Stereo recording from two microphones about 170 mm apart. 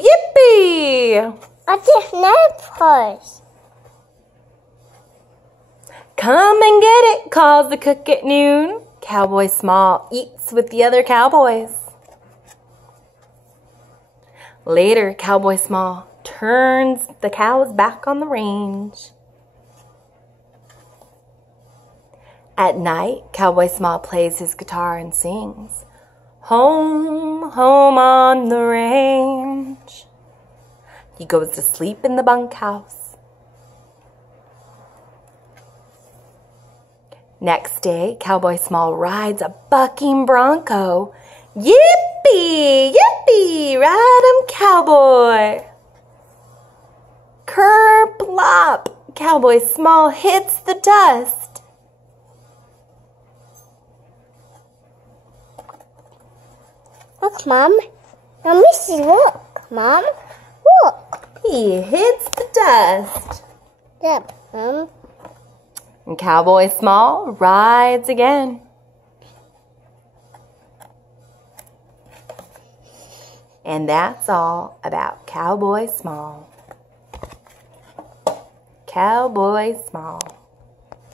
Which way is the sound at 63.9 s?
25° right (ahead or behind).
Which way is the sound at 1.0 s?
10° right (ahead or behind).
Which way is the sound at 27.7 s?
5° right (ahead or behind).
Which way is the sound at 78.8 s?
10° right (ahead or behind).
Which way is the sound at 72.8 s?
50° right (ahead or behind).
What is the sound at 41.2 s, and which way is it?
A woman's voice, centre (ahead or behind).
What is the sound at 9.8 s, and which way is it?
A woman's voice, 15° right (ahead or behind).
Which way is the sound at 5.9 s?
10° left (ahead or behind).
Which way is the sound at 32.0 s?
15° right (ahead or behind).